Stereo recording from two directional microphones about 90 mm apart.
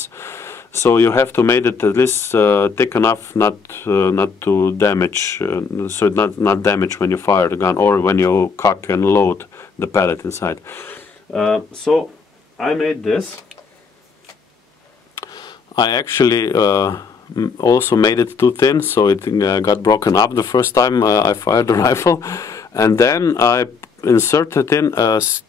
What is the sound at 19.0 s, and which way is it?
Speech, 40° left (ahead or behind).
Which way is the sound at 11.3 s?
5° left (ahead or behind).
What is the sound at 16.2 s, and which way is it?
Speech, 40° left (ahead or behind).